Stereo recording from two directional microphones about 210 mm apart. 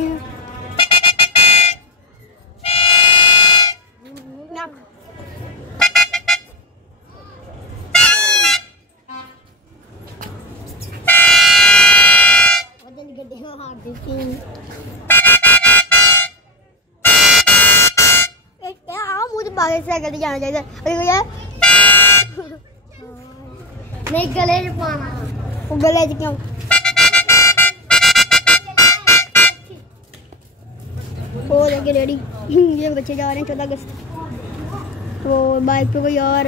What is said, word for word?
Knock. Odin gadde no hard disin. Ek aa mujhe baage se saikal te jana chahiye. Aur yaar नहीं गले च पाना वो गले च क्यों हो लगे रेडी ये बच्चे जा रहे हैं चौदह अगस्त तो बाइक पे कोई और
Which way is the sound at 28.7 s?
15° left (ahead or behind).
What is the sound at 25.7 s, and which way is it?
Toot, 15° left (ahead or behind).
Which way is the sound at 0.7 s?
25° left (ahead or behind).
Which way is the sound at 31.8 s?
40° left (ahead or behind).